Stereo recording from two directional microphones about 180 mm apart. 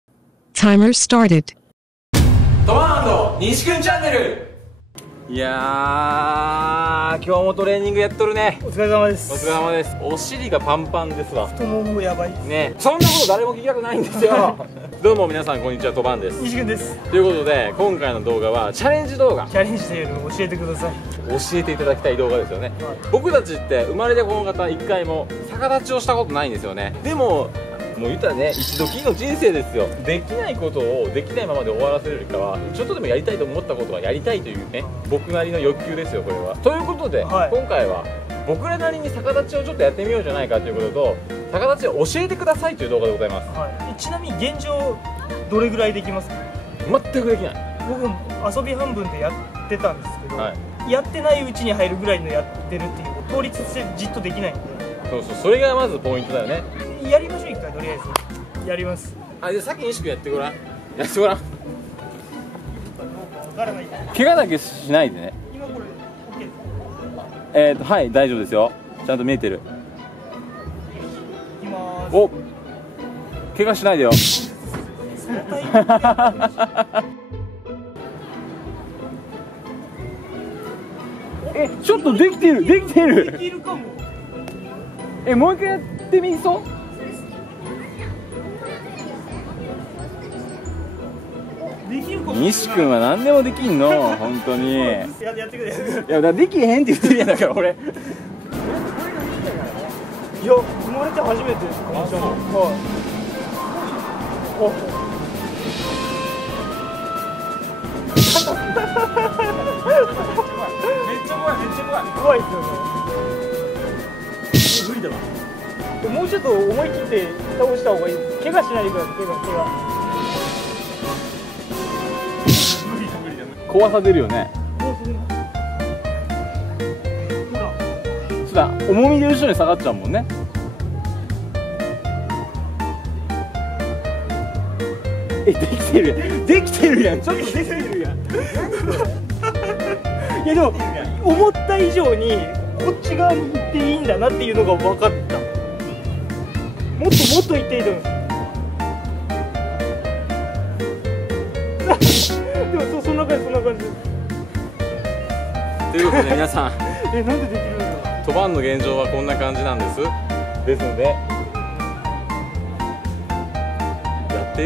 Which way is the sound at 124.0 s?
Centre (ahead or behind).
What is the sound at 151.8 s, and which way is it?
Music, centre (ahead or behind).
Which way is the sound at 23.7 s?
Centre (ahead or behind).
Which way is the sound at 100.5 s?
Centre (ahead or behind).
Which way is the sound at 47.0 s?
Centre (ahead or behind).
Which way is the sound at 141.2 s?
Centre (ahead or behind).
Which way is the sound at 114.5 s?
Centre (ahead or behind).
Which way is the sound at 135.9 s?
Centre (ahead or behind).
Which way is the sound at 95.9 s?
Centre (ahead or behind).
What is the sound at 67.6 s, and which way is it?
Speech, 25° left (ahead or behind).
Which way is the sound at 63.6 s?
Centre (ahead or behind).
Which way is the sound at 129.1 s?
5° right (ahead or behind).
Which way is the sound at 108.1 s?
Centre (ahead or behind).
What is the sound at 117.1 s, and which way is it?
Speech, centre (ahead or behind).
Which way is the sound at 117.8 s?
Centre (ahead or behind).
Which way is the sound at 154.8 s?
Centre (ahead or behind).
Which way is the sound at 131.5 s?
Centre (ahead or behind).